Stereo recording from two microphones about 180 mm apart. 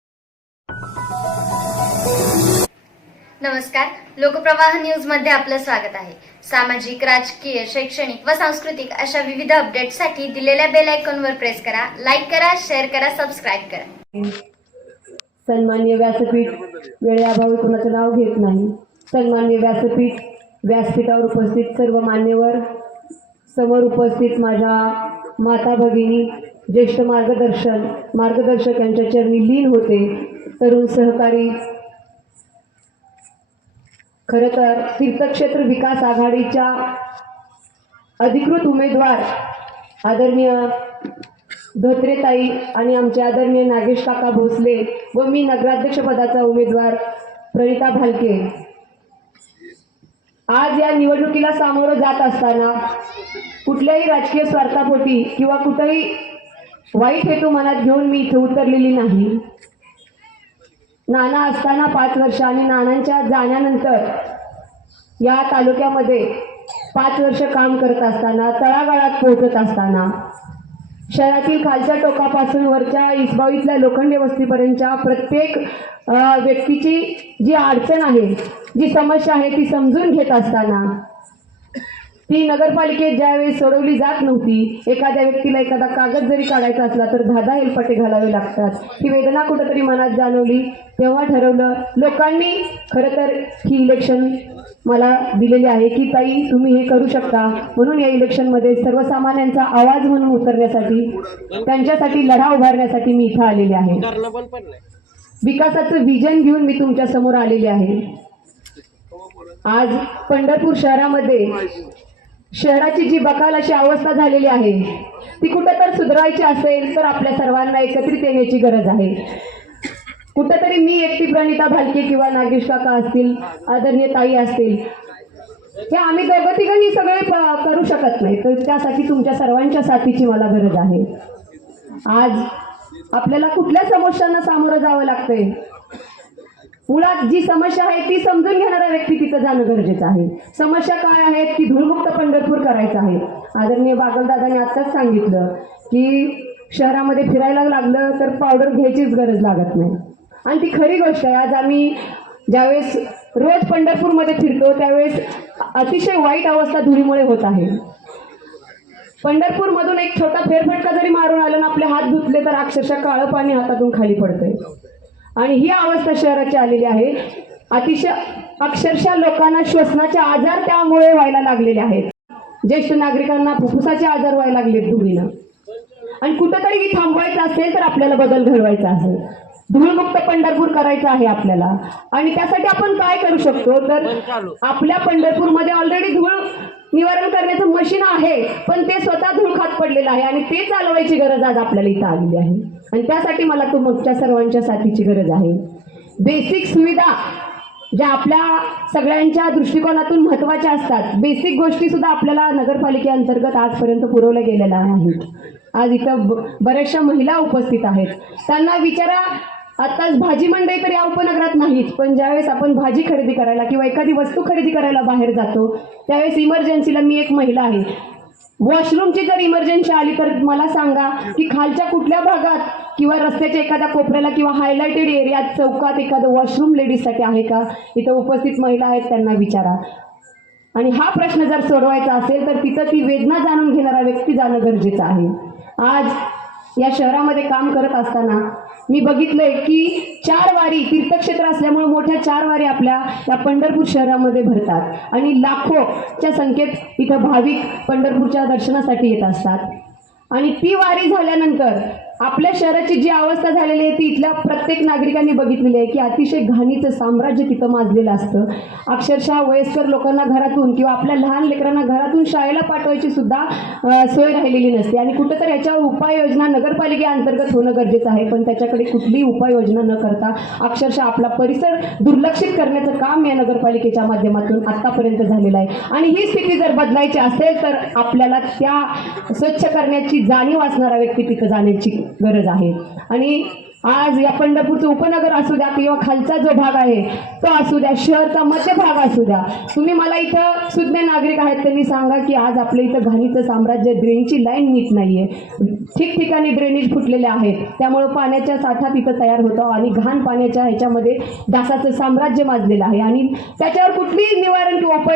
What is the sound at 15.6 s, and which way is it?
A woman's voice, 40° right (ahead or behind).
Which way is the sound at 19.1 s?
25° right (ahead or behind).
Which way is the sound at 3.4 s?
Centre (ahead or behind).